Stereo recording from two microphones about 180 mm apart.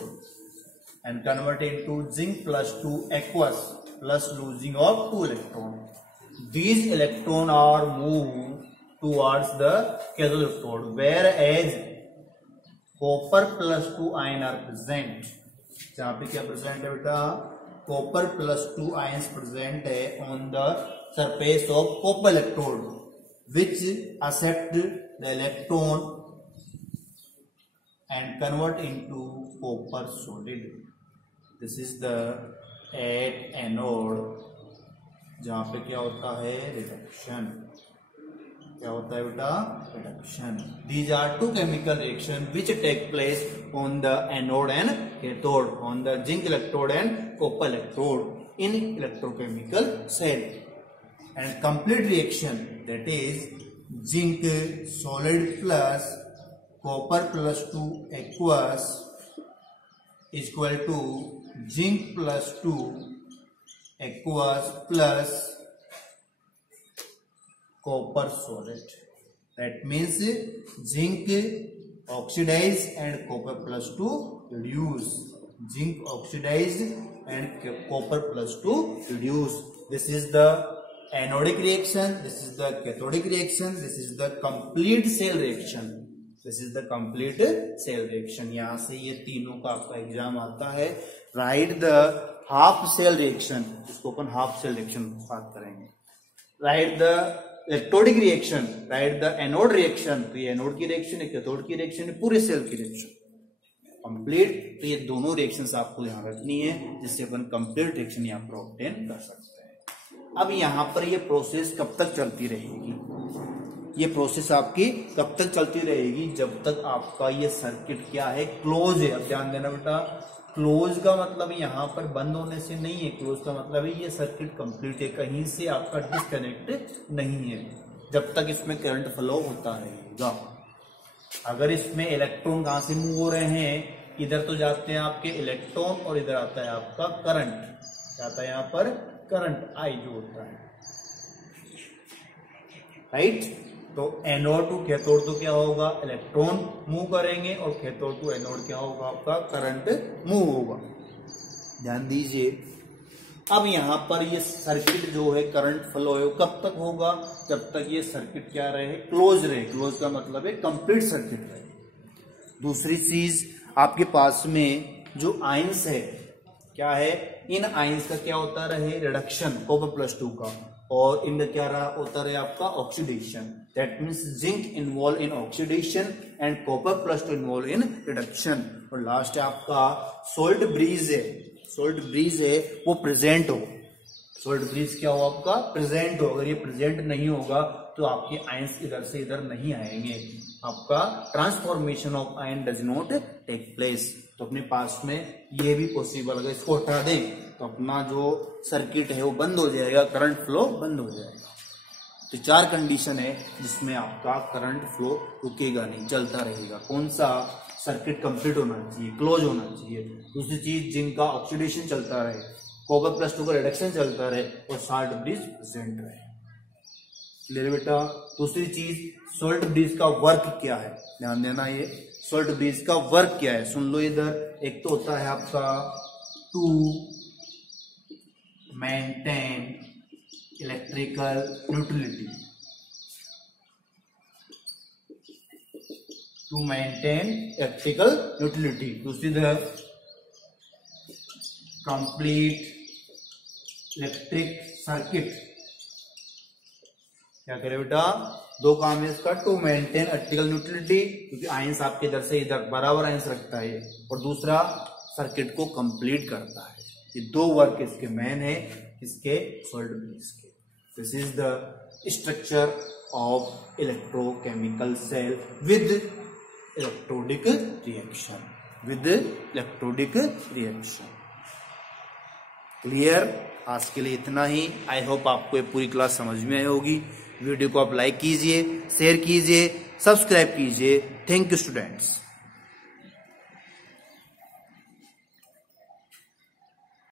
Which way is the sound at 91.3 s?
15° left (ahead or behind).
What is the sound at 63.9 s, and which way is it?
Speech, 20° left (ahead or behind).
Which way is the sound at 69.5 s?
25° left (ahead or behind).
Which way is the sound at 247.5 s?
5° right (ahead or behind).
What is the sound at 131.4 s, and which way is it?
A man's voice, 10° left (ahead or behind).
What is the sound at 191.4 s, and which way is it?
A man's voice, 10° left (ahead or behind).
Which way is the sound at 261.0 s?
15° left (ahead or behind).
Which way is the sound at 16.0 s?
20° left (ahead or behind).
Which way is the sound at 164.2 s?
35° left (ahead or behind).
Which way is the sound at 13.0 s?
5° right (ahead or behind).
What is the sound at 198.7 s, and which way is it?
A man's voice, 25° left (ahead or behind).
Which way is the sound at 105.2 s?
40° right (ahead or behind).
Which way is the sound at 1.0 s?
25° left (ahead or behind).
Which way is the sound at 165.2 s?
25° left (ahead or behind).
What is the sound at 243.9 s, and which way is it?
Speech, 15° right (ahead or behind).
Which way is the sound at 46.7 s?
20° left (ahead or behind).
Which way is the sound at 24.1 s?
25° left (ahead or behind).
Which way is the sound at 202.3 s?
25° left (ahead or behind).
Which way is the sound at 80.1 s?
20° left (ahead or behind).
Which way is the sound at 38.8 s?
25° left (ahead or behind).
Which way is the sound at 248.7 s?
15° left (ahead or behind).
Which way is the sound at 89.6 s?
35° left (ahead or behind).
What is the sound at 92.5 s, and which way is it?
A man's voice, 20° right (ahead or behind).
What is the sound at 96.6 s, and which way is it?
A man's voice, 5° right (ahead or behind).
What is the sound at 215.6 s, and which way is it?
Speech, 15° left (ahead or behind).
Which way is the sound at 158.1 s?
20° right (ahead or behind).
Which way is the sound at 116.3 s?
20° left (ahead or behind).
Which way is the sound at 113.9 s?
30° left (ahead or behind).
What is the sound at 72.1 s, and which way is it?
A man's voice, 25° left (ahead or behind).